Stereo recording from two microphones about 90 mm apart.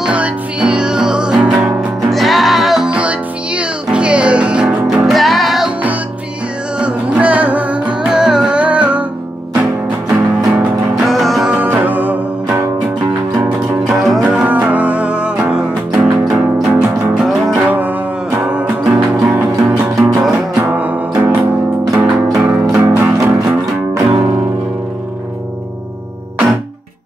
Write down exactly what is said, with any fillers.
Good for you. Ah, good for you, Kate. Ah, good for you. No.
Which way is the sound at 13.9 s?
Centre (ahead or behind).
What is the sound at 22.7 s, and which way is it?
Music, 35° right (ahead or behind).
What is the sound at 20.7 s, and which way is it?
Music, 15° right (ahead or behind).